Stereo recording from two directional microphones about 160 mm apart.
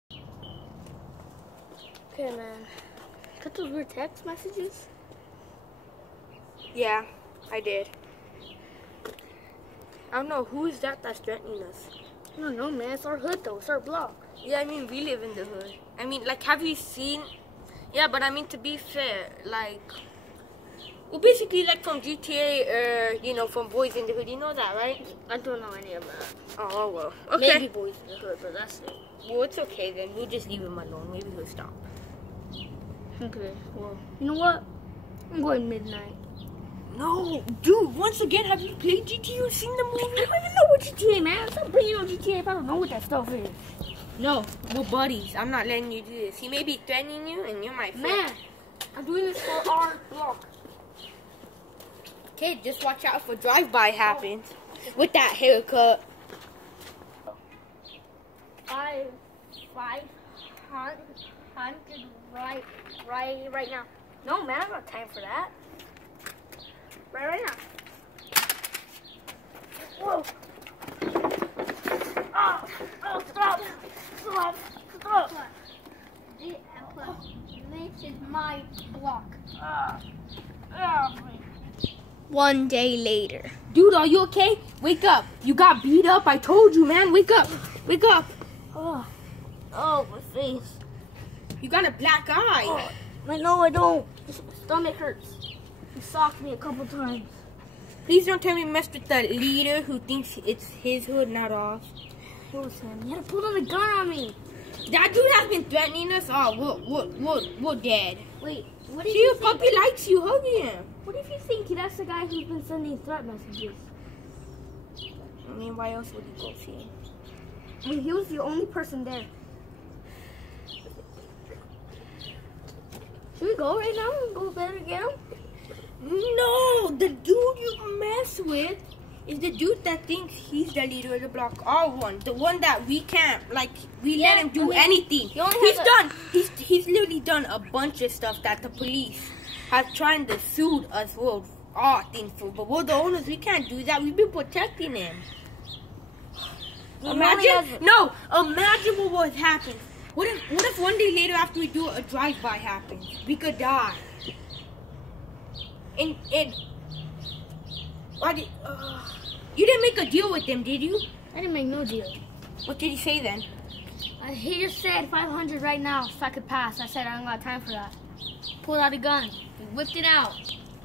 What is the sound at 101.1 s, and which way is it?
Speech, 55° right (ahead or behind).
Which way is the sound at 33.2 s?
10° right (ahead or behind).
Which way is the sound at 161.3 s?
30° left (ahead or behind).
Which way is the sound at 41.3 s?
Centre (ahead or behind).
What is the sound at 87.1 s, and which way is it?
Speech, 40° right (ahead or behind).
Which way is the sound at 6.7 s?
5° left (ahead or behind).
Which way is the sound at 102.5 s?
15° left (ahead or behind).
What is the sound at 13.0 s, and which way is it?
Speech, 20° right (ahead or behind).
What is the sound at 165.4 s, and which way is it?
Speech, 25° left (ahead or behind).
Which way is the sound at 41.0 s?
20° right (ahead or behind).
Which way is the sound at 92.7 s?
Centre (ahead or behind).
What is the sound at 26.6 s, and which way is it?
A woman's voice, 15° right (ahead or behind).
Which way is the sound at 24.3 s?
40° right (ahead or behind).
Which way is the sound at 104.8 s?
45° right (ahead or behind).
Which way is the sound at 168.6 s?
55° left (ahead or behind).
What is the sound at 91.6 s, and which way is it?
Speech, 50° right (ahead or behind).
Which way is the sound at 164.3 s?
65° left (ahead or behind).